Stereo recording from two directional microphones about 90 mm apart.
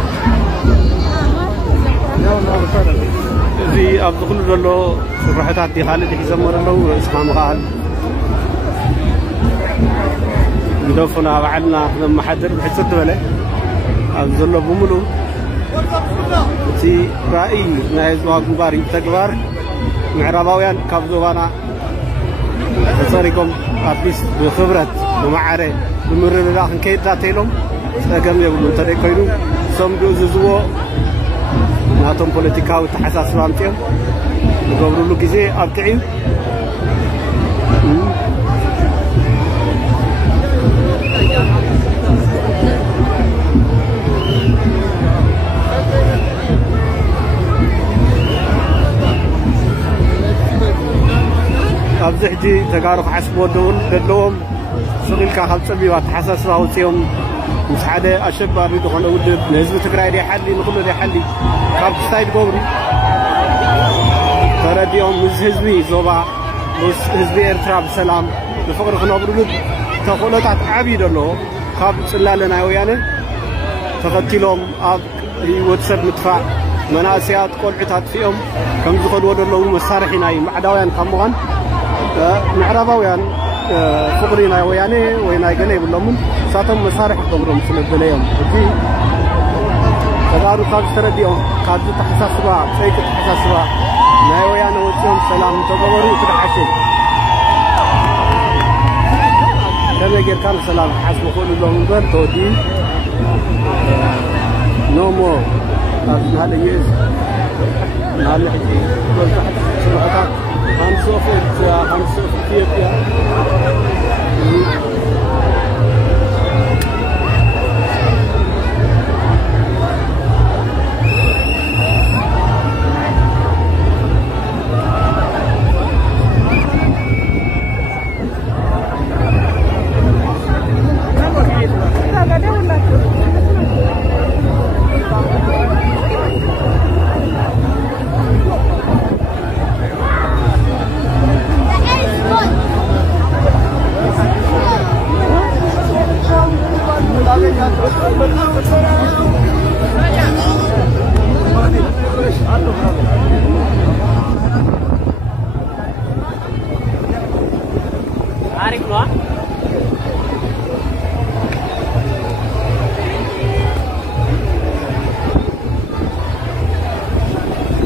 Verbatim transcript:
زي أبدو كل له فرحتها دي خالد يزمر له اسمه مقال ندوفنا وعلنا لما حدر بحسد ولا أبدو له بملو تي رأي نايز واقباري تكبر معرباويان كابزوانا تصاريكم أبيس بخبرة بمعارة بمرر الآخر كيد ذاتيلهم سأقام يقولون تريكينو سمدو زوزو ناتهم بوليتيكا وتحساس رانتهم يقولوا له كذي أبتعين أبزحجي تجارب حسبوا دول لهم شغل كخلص بي وتحساس راوتيهم مساعدة أشبه بيدخل أود نزل تقرأ لي حلي نقول لي حلي كاب سايد قبري ترى اليوم مش هزبي زوبا مش هزبي إرترا بسلام الفقر خنا برود تقولوا تعت عبيد الله كاب سلا لنا ويانا تقتلهم أب واتساب مدفع مناسيات كل عتات فيهم كم دخل ود الله مسارحين أي معداويان كمغان معرباويان فقرينا ويانا وينا جنيه باللمون ساتهم مسارح قبرهم سلب بليهم في تجارب خاص ترديهم قاد تحساس بقى شيء تحساس بقى ما ويانا وتشوم سلام تجبروا تحسن كم يجر كان سلام حسب قول الله من بر تودي نومو هذا يس هذا حكي كل تحت سلطات هنشوفت هنشوف كيف يا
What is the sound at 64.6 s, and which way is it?
A man's voice, 45° right (ahead or behind).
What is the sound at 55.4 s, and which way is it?
Speech, 25° right (ahead or behind).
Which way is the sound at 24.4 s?
40° right (ahead or behind).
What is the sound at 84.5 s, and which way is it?
A man's voice, 45° right (ahead or behind).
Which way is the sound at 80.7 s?
45° right (ahead or behind).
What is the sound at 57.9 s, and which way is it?
A man's voice, 45° right (ahead or behind).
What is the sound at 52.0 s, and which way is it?
Music, 35° right (ahead or behind).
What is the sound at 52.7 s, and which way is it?
Speech, 25° right (ahead or behind).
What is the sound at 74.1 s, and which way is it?
A man's voice, 40° right (ahead or behind).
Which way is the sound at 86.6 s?
55° right (ahead or behind).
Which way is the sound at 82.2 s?
45° right (ahead or behind).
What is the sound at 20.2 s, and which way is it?
Speech, 35° right (ahead or behind).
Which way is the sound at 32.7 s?
20° right (ahead or behind).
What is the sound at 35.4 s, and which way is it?
Speech, 30° right (ahead or behind).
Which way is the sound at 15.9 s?
20° left (ahead or behind).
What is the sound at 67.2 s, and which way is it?
Speech, 35° right (ahead or behind).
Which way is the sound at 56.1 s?
35° right (ahead or behind).